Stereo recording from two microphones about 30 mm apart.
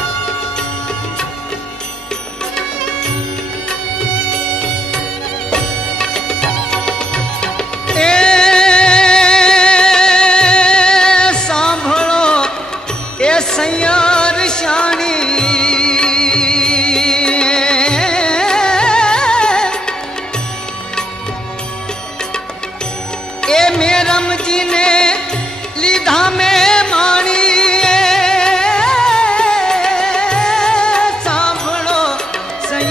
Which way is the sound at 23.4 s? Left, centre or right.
Left.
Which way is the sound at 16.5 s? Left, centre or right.
Left.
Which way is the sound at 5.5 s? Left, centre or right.
Left.